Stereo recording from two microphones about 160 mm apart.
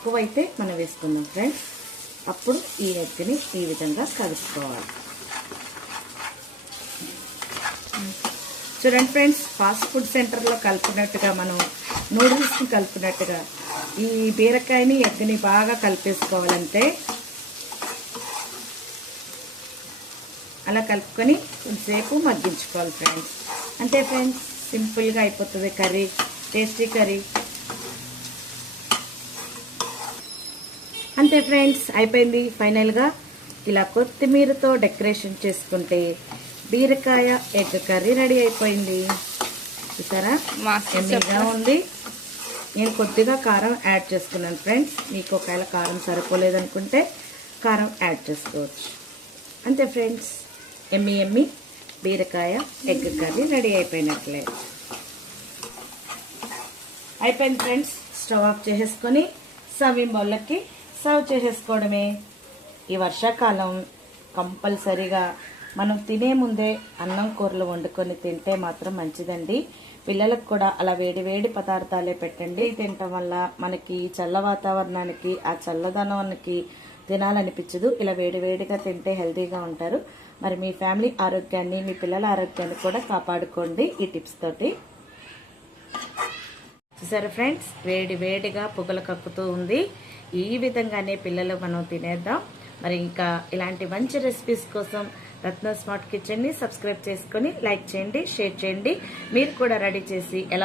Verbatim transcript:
ఎక్కువైతే మనం వేసుకుందాం ఫ్రెండ్స్. అప్పుడు ఈ ఎగ్ని ఈ విధంగా కలుపుకోవాలి. చూడండి ఫ్రెండ్స్, ఫాస్ట్ ఫుడ్ సెంటర్లో కలుపుకున్నట్టుగా మనం నూడిల్స్ని కలుపుకున్నట్టుగా ఈ బీరకాయని ఎగ్ని బాగా కలిపేసుకోవాలంటే అలా కలుపుకొని కొంచెంసేపు మగ్గించుకోవాలి ఫ్రెండ్స్. అంతే ఫ్రెండ్స్, సింపుల్గా అయిపోతుంది కర్రీ, టేస్టీ కర్రీ. అంతే ఫ్రెండ్స్, అయిపోయింది. ఫైనల్గా ఇలా కొత్తిమీరతో డెకరేషన్ చేసుకుంటే బీరకాయ ఎగ్ కర్రీ రెడీ అయిపోయింది. చూసారా ఎమ్మిగా ఉంది. నేను కొద్దిగా కారం యాడ్ చేసుకున్నాను ఫ్రెండ్స్. మీకు ఒకవేళ కారం సరిపోలేదనుకుంటే కారం యాడ్ చేసుకోవచ్చు. అంతే ఫ్రెండ్స్, ఎమ్మి ఎమ్మి బీరకాయ ఎగ్ కర్రీ రెడీ అయిపోయినట్లే. అయిపోయింది ఫ్రెండ్స్. స్టవ్ ఆఫ్ చేసేసుకొని సర్వింగ్ బౌల్లోకి సర్వ్ చేసేసుకోవడమే. ఈ వర్షాకాలం కంపల్సరీగా మనం తినే ముందే అన్నం కూరలు వండుకొని తింటే మాత్రం మంచిదండి. పిల్లలకు కూడా అలా వేడి వేడి పదార్థాలే పెట్టండి. తినటం వల్ల మనకి చల్ల వాతావరణానికి ఆ చల్లదనానికి తినాలనిపించదు. ఇలా వేడివేడిగా తింటే హెల్తీగా ఉంటారు. మరి మీ ఫ్యామిలీ ఆరోగ్యాన్ని, మీ పిల్లల ఆరోగ్యాన్ని కూడా కాపాడుకోండి ఈ టిప్స్ తోటి. చూసారా ఫ్రెండ్స్, వేడి వేడిగా పొగలు కక్కుతూ ఉంది. ఈ విధంగానే పిల్లలు మనం తినేద్దాం. మరి ఇంకా ఇలాంటి మంచి రెసిపీస్ కోసం రత్న స్మార్ట్ కిచెన్ని సబ్స్క్రైబ్ చేసుకొని లైక్ చేయండి, షేర్ చేయండి. మీరు కూడా రెడీ చేసి ఎలా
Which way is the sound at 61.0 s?
30° right (ahead or behind).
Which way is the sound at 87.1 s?
Centre (ahead or behind).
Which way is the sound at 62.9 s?
25° right (ahead or behind).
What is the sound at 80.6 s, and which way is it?
Speech, 25° right (ahead or behind).